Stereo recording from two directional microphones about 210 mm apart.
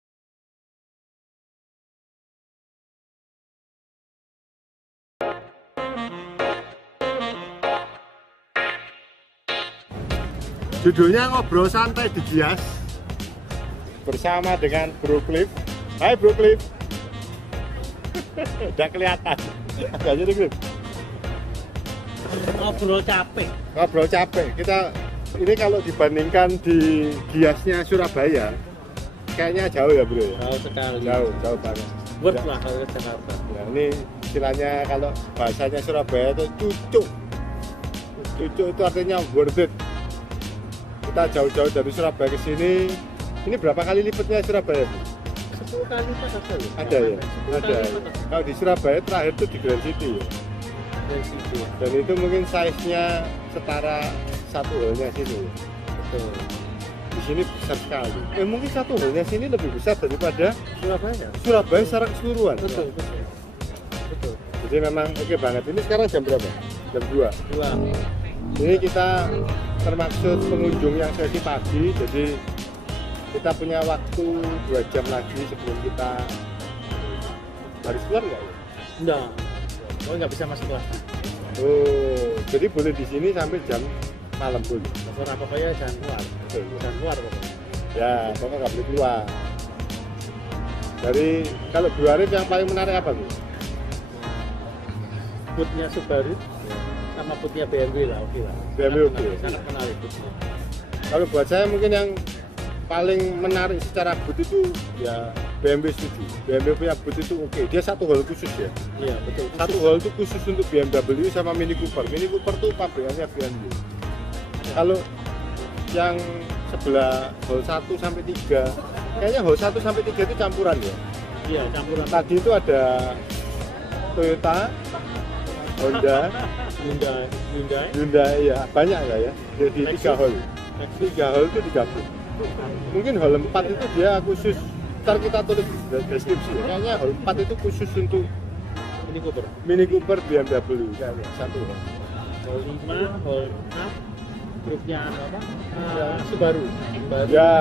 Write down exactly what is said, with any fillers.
Judulnya Ngobrol Santai di Gias bersama dengan Bro Cliff. Hai Bro Cliff. Udah kelihatan. Agak jadi Cliff. Ngobrol capek. Ngobrol capek. Kita ini kalau dibandingkan di Giasnya Surabaya, kayaknya jauh ya Bro ya? Jauh sekali. Jauh, jauh banget. Worth lah kalau ke Jakarta. Nah, ini istilahnya kalau bahasanya Surabaya itu cucuk. Cucuk itu artinya worth it. Kita jauh-jauh dari Surabaya ke sini. Ini berapa kali lipatnya Surabaya? sepuluh kali lipat ada ya? Ada ya? Ada. Kalau di Surabaya terakhir itu di Grand City ya? Grand City. Dan itu mungkin size-nya setara satu hole-nya sini. Betul. Di sini besar sekali. Eh mungkin satu hole-nya sini lebih besar daripada Surabaya. Surabaya secara keseluruhan. Betul, ya? betul. Betul. Jadi memang oke okay banget. Ini sekarang jam berapa? Jam dua. dua. Ini kita termaksud pengunjung yang sesi pagi, jadi kita punya waktu dua jam lagi sebelum kita harus keluar nggak ya? Enggak, oh nggak bisa masuk kelas. Oh, jadi boleh di sini sampai jam malam pun. Terserah pokoknya jangan keluar, jangan keluar pokoknya. Ya, pokoknya nggak boleh keluar. Dari kalau Bro Arif yang paling menarik apa Bu? Bootnya Subaru. Sama putnya B M W lah, oke lah. B M W oke. Sangat menarik putnya. Kalau buat saya mungkin yang paling menarik secara boot itu ya B M W setuju. B M W punya boot itu oke. Okay. Dia satu hole khusus ya. Iya betul. Khusus. Satu hole itu khusus untuk B M W sama Mini Cooper. Mini Cooper tuh pabrikannya B M W. Ya. Kalau yang sebelah hole satu sampai tiga, kayaknya hole satu sampai tiga itu campuran ya. Iya campuran. Tadi itu ada Toyota, Honda, Hyundai, Hyundai, Hyundai ya banyak lah ya. Jadi tiga hole, tiga hole itu digabung. Mungkin hole empat itu dia khusus. Ntar kita tulis deskripsi. Kayaknya hole empat itu khusus untuk Mini Cooper, Mini Cooper B M W kayaknya satu. Hole lima, hole enam, grupnya apa? Uh, Subaru. Subaru. Ya.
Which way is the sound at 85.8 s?
Centre (ahead or behind).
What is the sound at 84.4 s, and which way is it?
Speech, centre (ahead or behind).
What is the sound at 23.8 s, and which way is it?
Speech, centre (ahead or behind).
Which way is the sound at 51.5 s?
Centre (ahead or behind).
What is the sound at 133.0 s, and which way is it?
Speech, centre (ahead or behind).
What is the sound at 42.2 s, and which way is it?
Speech, centre (ahead or behind).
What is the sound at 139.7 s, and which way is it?
Speech, centre (ahead or behind).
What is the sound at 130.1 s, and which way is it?
Speech, 5° right (ahead or behind).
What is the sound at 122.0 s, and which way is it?
Speech, centre (ahead or behind).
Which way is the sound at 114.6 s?
Centre (ahead or behind).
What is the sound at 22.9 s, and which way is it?
Speech, 30° left (ahead or behind).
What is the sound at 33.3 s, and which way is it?
Speech, centre (ahead or behind).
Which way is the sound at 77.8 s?
Centre (ahead or behind).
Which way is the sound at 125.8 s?
Centre (ahead or behind).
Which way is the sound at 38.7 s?
Centre (ahead or behind).